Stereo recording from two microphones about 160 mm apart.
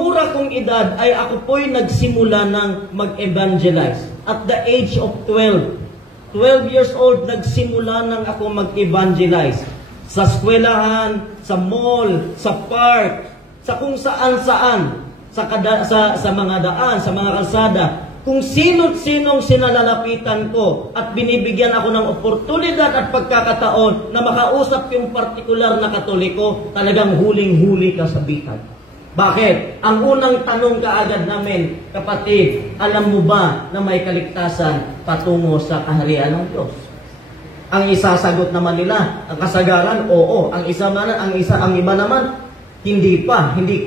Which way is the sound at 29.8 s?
35° left (ahead or behind).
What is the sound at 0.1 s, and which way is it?
A man's voice, 40° left (ahead or behind).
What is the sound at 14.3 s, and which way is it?
A man's voice, 45° left (ahead or behind).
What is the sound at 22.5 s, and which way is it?
A man's voice, 40° left (ahead or behind).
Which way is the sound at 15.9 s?
40° left (ahead or behind).